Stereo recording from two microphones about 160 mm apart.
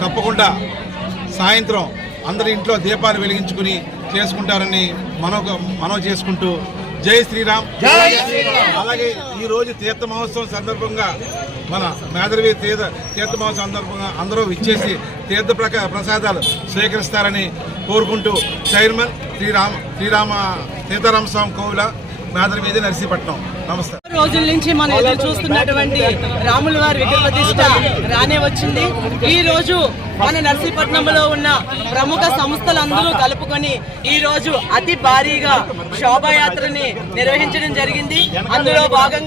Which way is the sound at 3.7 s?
45° right (ahead or behind).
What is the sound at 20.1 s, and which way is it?
Speech, 10° right (ahead or behind).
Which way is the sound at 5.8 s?
15° right (ahead or behind).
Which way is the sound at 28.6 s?
5° right (ahead or behind).